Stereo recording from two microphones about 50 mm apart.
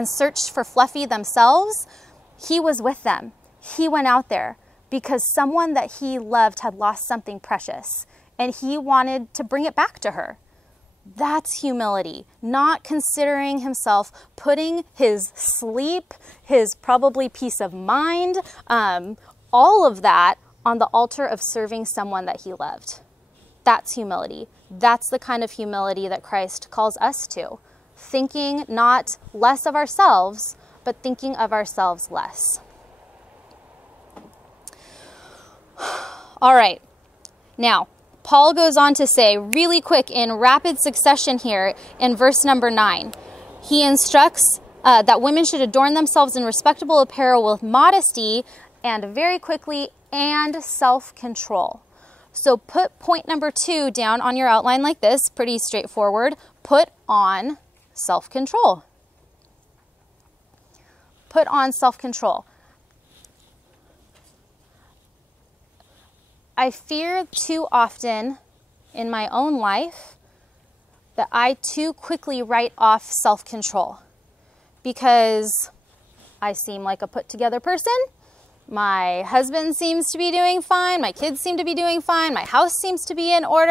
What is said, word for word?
and searched for Fluffy themselves, he was with them. He went out there because someone that he loved had lost something precious and he wanted to bring it back to her. That's humility, not considering himself, putting his sleep, his probably peace of mind, um, all of that on the altar of serving someone that he loved. That's humility. That's the kind of humility that Christ calls us to. Thinking not less of ourselves, but thinking of ourselves less. All right. Now, Paul goes on to say really quick in rapid succession here in verse number nine. He instructs uh, that women should adorn themselves in respectable apparel with modesty and very quickly and self-control. So put point number two down on your outline like this, pretty straightforward. Put on self-control. Put on self-control. I fear too often in my own life that I too quickly write off self-control because I seem like a put-together person. My husband seems to be doing fine. My kids seem to be doing fine. My house seems to be in order.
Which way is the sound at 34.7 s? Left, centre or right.
Centre.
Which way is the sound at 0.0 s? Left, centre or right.
Centre.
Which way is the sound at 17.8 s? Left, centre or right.
Left.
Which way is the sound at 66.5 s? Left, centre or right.
Centre.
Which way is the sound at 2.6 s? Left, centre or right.
Left.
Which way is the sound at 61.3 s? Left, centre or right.
Centre.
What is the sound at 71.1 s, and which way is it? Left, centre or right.
A woman's voice, centre.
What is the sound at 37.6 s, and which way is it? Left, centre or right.
A woman's voice, centre.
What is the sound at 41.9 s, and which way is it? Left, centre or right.
A woman's voice, centre.